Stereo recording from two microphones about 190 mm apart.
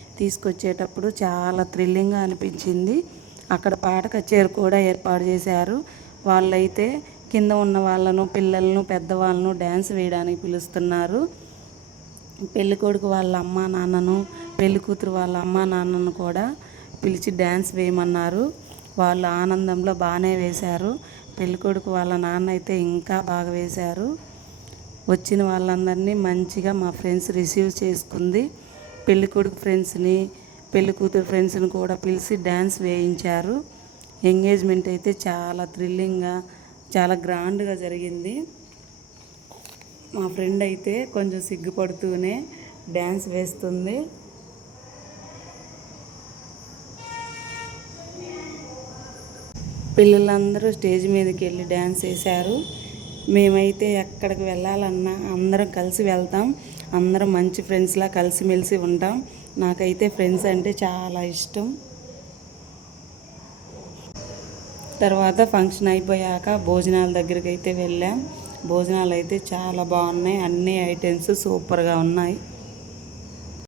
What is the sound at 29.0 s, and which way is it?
A woman's voice, 60° right (ahead or behind).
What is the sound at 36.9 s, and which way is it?
Speech, 55° right (ahead or behind).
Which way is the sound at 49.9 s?
55° right (ahead or behind).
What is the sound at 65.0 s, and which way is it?
A woman's voice, 50° right (ahead or behind).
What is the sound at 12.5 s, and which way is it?
A woman's voice, 40° right (ahead or behind).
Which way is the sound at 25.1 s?
50° right (ahead or behind).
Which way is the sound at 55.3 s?
45° right (ahead or behind).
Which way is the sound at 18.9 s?
50° right (ahead or behind).